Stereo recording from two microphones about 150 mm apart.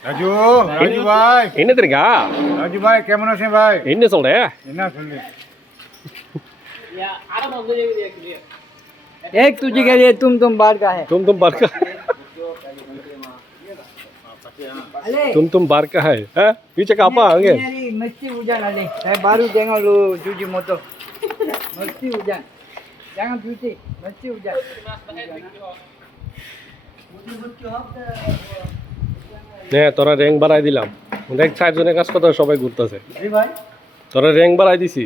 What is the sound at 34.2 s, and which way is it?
A man's voice, 5° left (ahead or behind).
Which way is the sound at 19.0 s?
25° right (ahead or behind).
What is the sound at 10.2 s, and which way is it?
Speech, 20° left (ahead or behind).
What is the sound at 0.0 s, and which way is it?
Speech, 10° right (ahead or behind).